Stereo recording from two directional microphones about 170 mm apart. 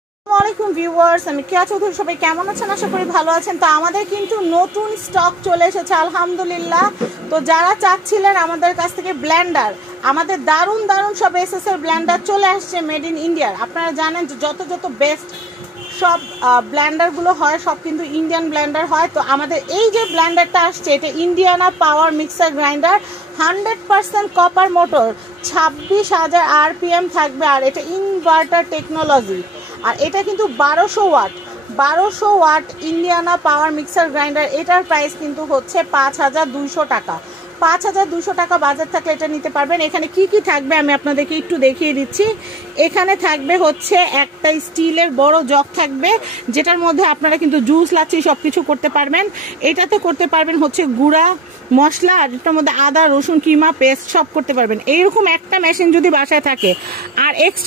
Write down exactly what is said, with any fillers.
আসসালামু আলাইকুম ভিউয়ার্স, আমি কেয়া চৌধুরী। সবাই কেমন আছেন? আশা করি ভালো আছেন। তো আমাদের কিন্তু নতুন স্টক চলে এসেছে আলহামদুলিল্লাহ। তো যারা চাচ্ছিলেন আমাদের কাছ থেকে ব্লেন্ডার, আমাদের দারুণ দারুণ সব এসএস এর ব্লেন্ডার চলে আসছে মেড ইন ইন্ডিয়ার। আপনারা জানেন যে যত যত বেস্ট সব ব্লেন্ডারগুলো হয় সব কিন্তু ইন্ডিয়ান ব্লেন্ডার হয়। তো আমাদের এই যে ব্লেন্ডারটা আসছে এটা ইন্ডিয়ানা পাওয়ার mixer grinder, hundred percent copper motor, ছাব্বিশ হাজার আরপিএম থাকবে, আর এটা ইনভার্টার টেকনোলজি। আর এটা কিন্তু বারোশো ওয়াট বারোশো ওয়াট ইন্ডিয়ানা পাওয়ার মিক্সার গ্রাইন্ডার। এটার প্রাইস কিন্তু হচ্ছে পাঁচ হাজার দুইশো টাকা। পাঁচ হাজার দুশো টাকা বাজার থাকলে এটা নিতে পারবেন। এখানে কি কি থাকবে আমি আপনাদেরকে একটু দেখিয়ে দিচ্ছি। এখানে থাকবে হচ্ছে একটা স্টিলের বড় জগ থাকবে, যেটার মধ্যে আপনারা কিন্তু জুস লাচ্ছি সব কিছু করতে পারবেন। এটাতে করতে পারবেন হচ্ছে গুঁড়া মশলা, আর এটার মধ্যে আদা রসুন কিমা পেস্ট সব করতে পারবেন। এইরকম একটা মেশিন যদি বাসায় থাকে আর এক্সট্রা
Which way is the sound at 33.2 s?
30° right (ahead or behind).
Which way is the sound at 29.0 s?
10° right (ahead or behind).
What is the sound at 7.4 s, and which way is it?
A woman's voice, 10° right (ahead or behind).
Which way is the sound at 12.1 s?
30° right (ahead or behind).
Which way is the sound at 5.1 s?
30° right (ahead or behind).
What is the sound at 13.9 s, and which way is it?
Speech, 35° right (ahead or behind).